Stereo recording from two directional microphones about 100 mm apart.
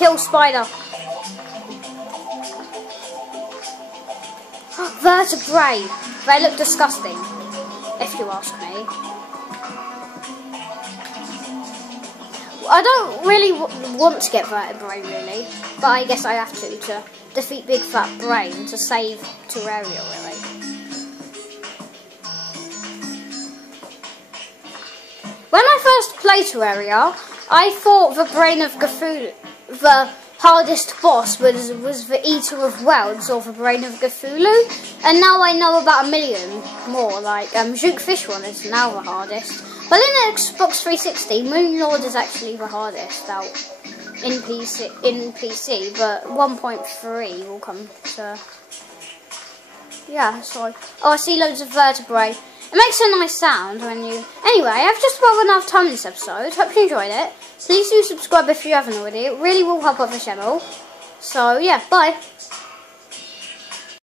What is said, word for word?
Kill spider. Vertebrae. They look disgusting, if you ask me. I don't really w want to get vertebrae, really, but I guess I have to to defeat Big Fat Brain to save Terraria, really. When I first played Terraria, I thought the Brain of Cthulhu, the hardest boss, was was the Eater of Worlds or the Brain of Cthulhu, and now I know about a million more. Like um, Juke Fishron is now the hardest. But in Xbox three sixty, Moon Lord is actually the hardest out in P C. In P C, but one point three will come to. Yeah, sorry. Oh, I see loads of vertebrae. It makes a nice sound when you. Anyway, I've just about run out of time in this episode. Hope you enjoyed it. Please do subscribe if you haven't already. It really will help out the channel. So yeah, bye.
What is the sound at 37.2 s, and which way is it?
A child's voice, 10° left (ahead or behind).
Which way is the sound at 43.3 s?
15° left (ahead or behind).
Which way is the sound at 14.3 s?
10° left (ahead or behind).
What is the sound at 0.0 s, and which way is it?
A woman's voice, 10° left (ahead or behind).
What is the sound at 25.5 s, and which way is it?
Speech, 10° left (ahead or behind).